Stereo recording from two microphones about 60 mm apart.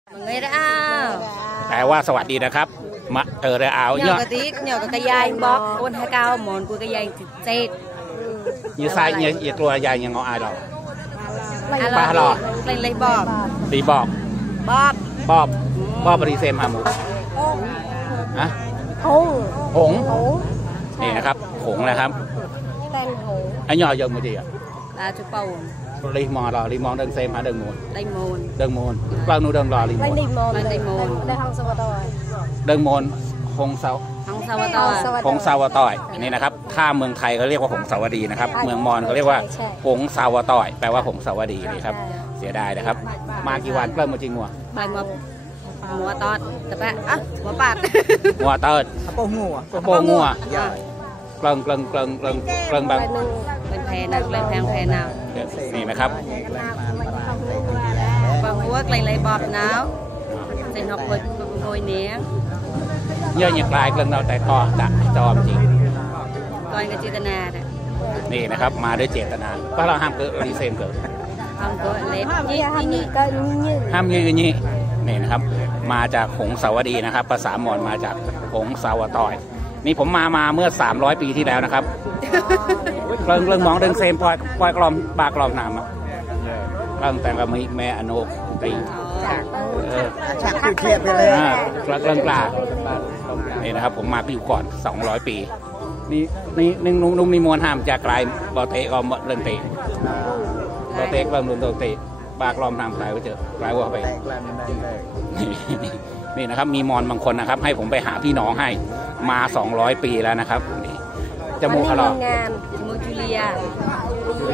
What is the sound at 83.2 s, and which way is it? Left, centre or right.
A man's voice, left.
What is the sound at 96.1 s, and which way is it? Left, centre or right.
Speech, left.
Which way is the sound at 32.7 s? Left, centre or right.
Centre.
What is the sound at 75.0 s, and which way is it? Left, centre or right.
Music, centre.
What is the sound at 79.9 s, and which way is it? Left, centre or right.
A man's voice, left.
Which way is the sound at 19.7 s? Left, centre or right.
Centre.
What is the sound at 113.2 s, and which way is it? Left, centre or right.
A man's voice, centre.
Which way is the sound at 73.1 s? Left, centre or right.
Left.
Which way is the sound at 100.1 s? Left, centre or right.
Left.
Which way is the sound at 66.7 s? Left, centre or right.
Centre.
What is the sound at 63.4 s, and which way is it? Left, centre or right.
Speech, centre.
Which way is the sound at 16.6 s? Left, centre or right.
Left.